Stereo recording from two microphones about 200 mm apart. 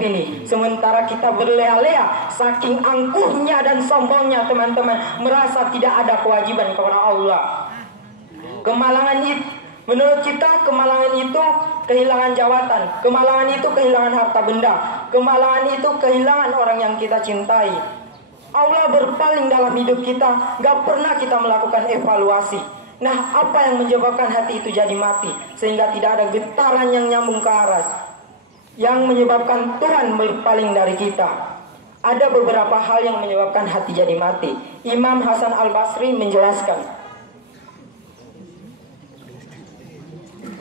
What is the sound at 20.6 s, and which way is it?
A man's voice, 40° right (ahead or behind).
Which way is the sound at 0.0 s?
45° right (ahead or behind).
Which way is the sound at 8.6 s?
45° right (ahead or behind).